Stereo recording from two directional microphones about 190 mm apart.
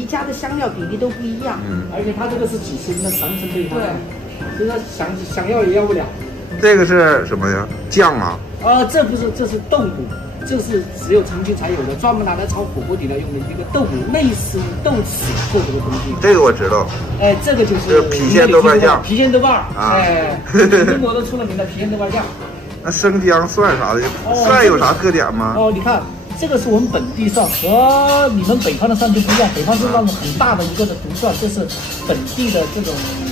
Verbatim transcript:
加的香料比例都不一样。嗯，而且它这个是几升的传承配方，对，所以说想想要也要不了。这个是什么呀？酱吗？呃，这不是，这是豆鼓，这是只有长庆才有的，专门拿来炒火锅底料用的一个豆鼓，类似于豆豉做这个东西。这个我知道。哎，这个就是郫县豆瓣酱，郫县豆瓣啊，哎，中国都出了名的郫县豆瓣酱。那生姜、蒜啥的，蒜有啥特点吗？哦，你看。 这个是我们本地蒜，和你们北方的蒜就不一样。北方是那种很大的一个的独蒜，这是本地的这种。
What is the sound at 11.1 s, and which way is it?
Speech, 45° left (ahead or behind).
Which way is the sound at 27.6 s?
35° left (ahead or behind).